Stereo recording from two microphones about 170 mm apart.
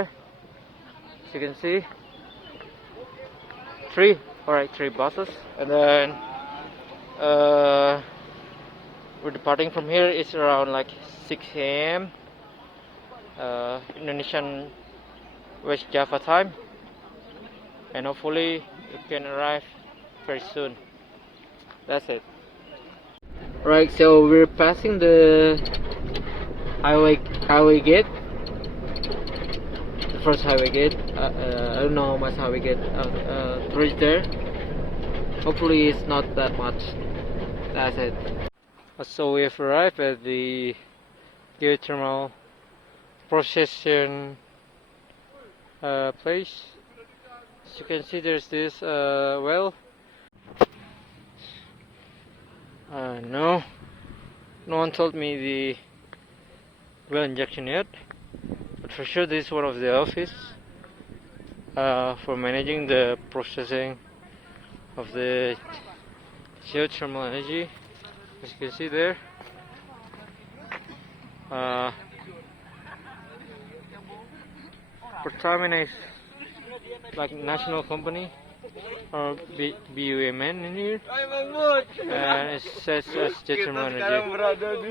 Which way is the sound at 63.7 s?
5° right (ahead or behind).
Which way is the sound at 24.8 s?
10° left (ahead or behind).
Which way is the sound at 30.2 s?
30° left (ahead or behind).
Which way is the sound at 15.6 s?
Centre (ahead or behind).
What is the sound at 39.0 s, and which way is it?
Speech, 10° left (ahead or behind).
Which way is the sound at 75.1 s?
15° left (ahead or behind).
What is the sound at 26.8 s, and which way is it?
Speech, 5° left (ahead or behind).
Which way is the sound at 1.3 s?
15° right (ahead or behind).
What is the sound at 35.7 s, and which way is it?
Speech, 20° left (ahead or behind).